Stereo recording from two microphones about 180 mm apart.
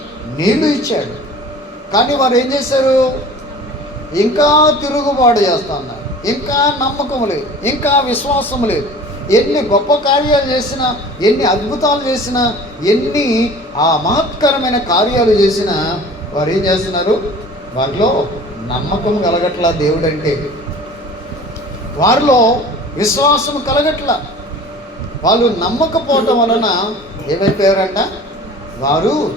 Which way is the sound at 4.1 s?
15° left (ahead or behind).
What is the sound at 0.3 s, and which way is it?
A man's voice, 20° left (ahead or behind).